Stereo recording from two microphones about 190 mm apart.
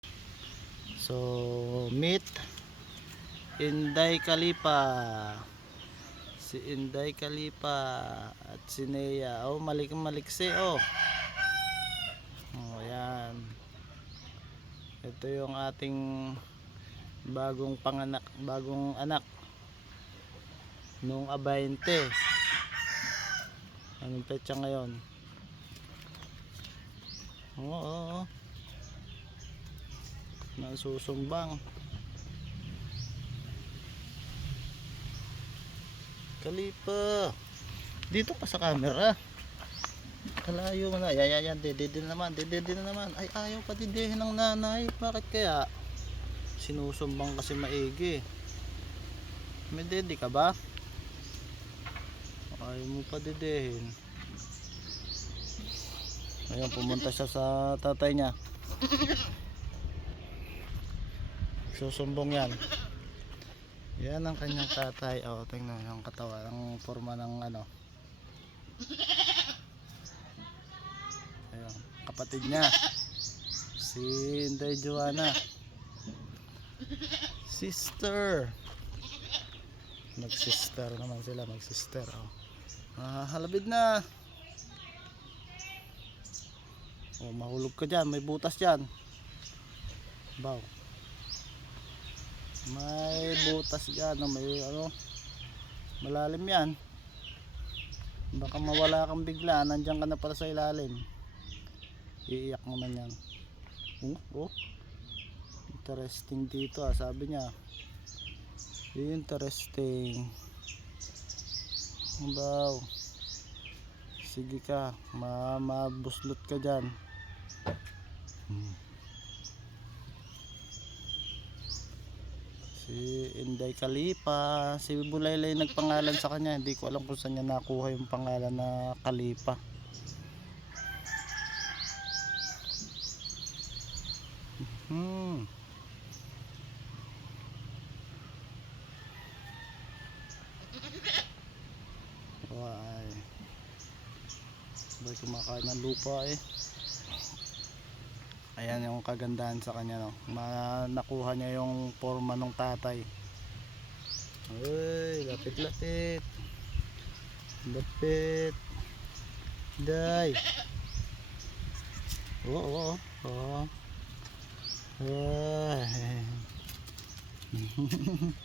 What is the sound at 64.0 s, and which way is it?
Speech, 5° left (ahead or behind).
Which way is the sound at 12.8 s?
10° right (ahead or behind).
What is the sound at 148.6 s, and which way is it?
Speech, centre (ahead or behind).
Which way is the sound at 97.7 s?
15° right (ahead or behind).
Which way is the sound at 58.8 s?
55° left (ahead or behind).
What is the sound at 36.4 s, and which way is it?
Speech, centre (ahead or behind).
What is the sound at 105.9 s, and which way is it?
Speech, 10° right (ahead or behind).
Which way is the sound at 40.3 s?
5° left (ahead or behind).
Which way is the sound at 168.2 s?
40° right (ahead or behind).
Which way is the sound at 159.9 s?
5° right (ahead or behind).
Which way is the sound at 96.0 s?
15° right (ahead or behind).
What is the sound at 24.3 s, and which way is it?
Speech, centre (ahead or behind).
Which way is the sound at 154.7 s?
5° right (ahead or behind).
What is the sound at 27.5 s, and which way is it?
Speech, 5° right (ahead or behind).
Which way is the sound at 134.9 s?
10° right (ahead or behind).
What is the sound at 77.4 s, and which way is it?
Speech, 5° left (ahead or behind).